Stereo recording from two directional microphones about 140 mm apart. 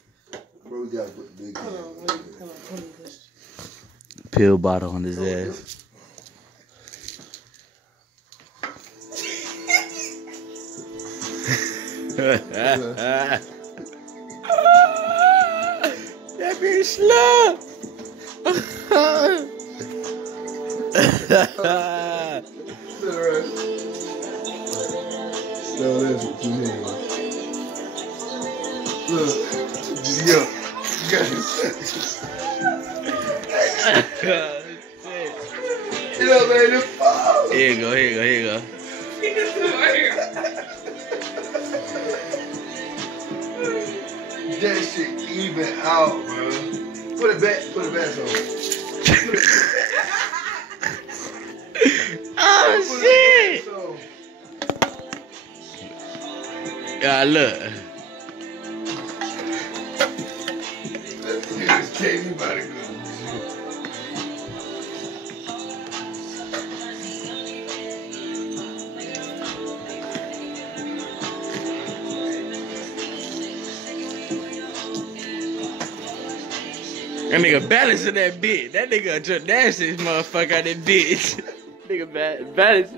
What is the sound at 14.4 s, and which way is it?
Music, 35° right (ahead or behind).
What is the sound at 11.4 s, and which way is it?
Music, 20° right (ahead or behind).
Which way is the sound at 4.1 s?
Centre (ahead or behind).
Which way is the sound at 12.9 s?
25° right (ahead or behind).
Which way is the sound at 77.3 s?
10° right (ahead or behind).